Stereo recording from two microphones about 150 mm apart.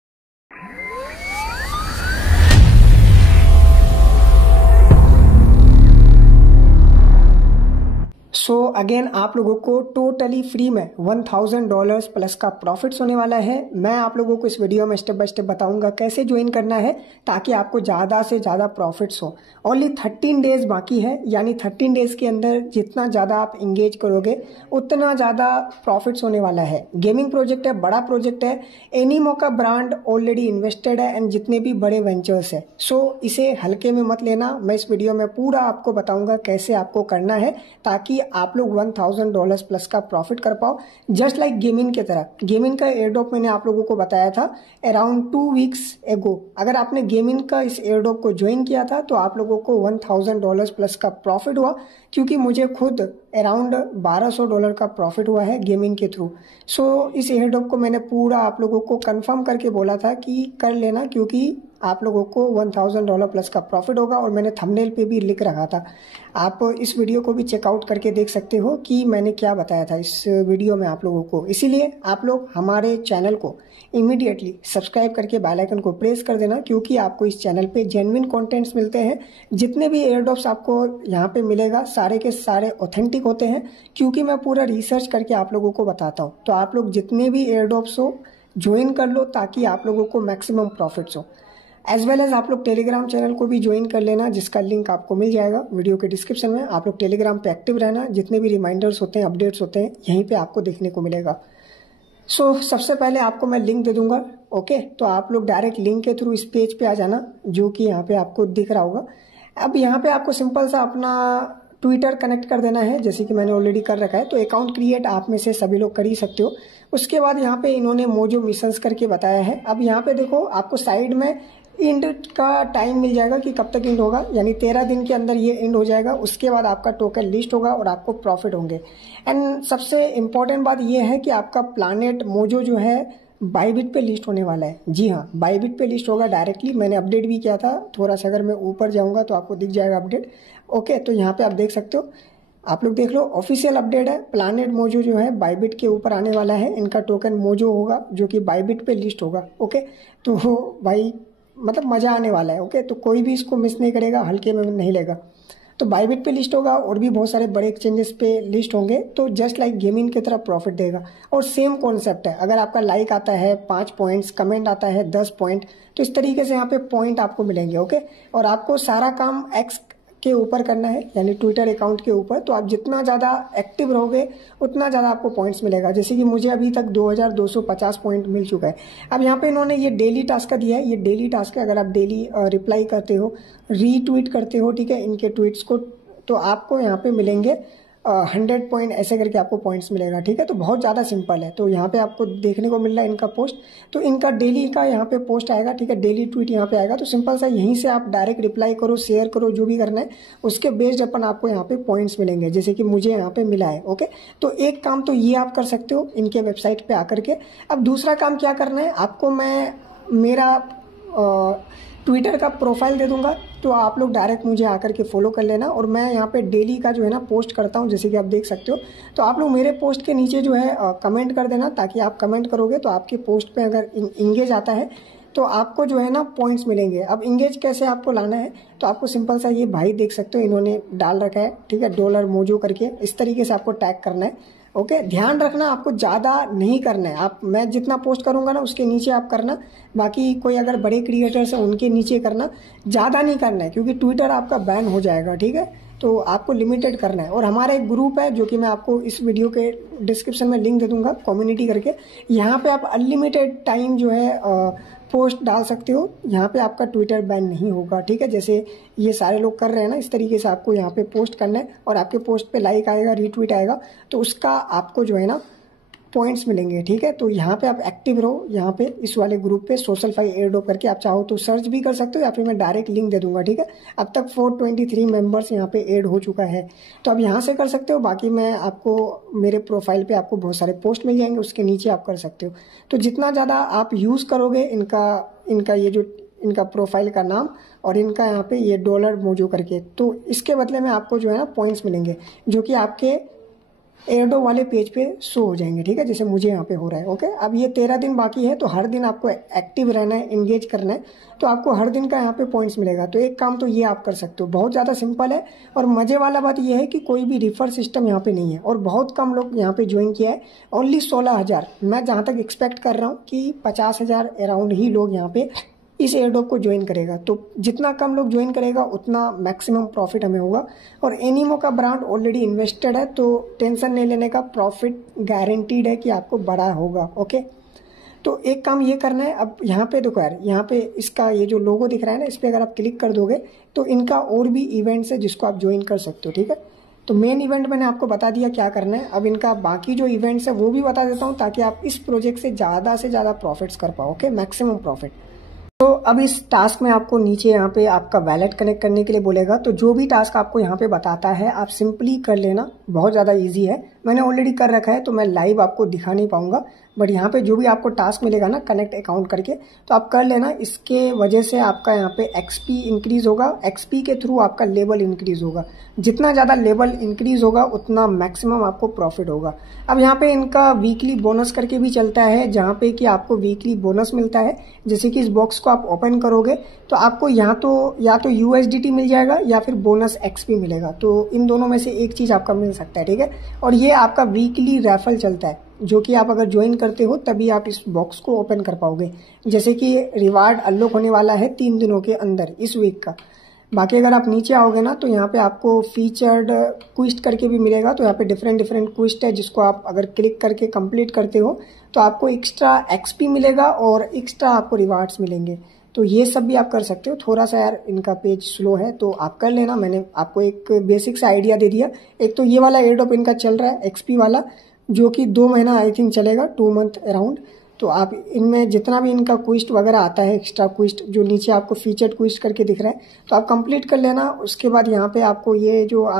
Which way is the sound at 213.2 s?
40° right (ahead or behind).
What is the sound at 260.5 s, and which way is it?
Speech, 40° right (ahead or behind).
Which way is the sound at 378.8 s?
30° right (ahead or behind).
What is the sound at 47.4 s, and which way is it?
Speech, 40° right (ahead or behind).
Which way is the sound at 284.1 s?
35° right (ahead or behind).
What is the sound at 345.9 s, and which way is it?
Speech, 30° right (ahead or behind).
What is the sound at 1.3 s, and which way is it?
Emergency vehicle, centre (ahead or behind).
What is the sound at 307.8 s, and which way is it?
A woman's voice, 40° right (ahead or behind).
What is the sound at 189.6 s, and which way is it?
Speech, 35° right (ahead or behind).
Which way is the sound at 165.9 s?
40° right (ahead or behind).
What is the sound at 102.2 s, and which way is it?
A woman's voice, 35° right (ahead or behind).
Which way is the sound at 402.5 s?
30° right (ahead or behind).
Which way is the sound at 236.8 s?
45° right (ahead or behind).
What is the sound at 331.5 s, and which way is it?
A woman's voice, 40° right (ahead or behind).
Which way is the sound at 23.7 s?
40° right (ahead or behind).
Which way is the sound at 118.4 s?
45° right (ahead or behind).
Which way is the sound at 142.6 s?
45° right (ahead or behind).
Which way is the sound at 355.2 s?
30° right (ahead or behind).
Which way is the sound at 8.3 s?
35° right (ahead or behind).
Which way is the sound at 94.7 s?
45° right (ahead or behind).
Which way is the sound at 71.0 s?
45° right (ahead or behind).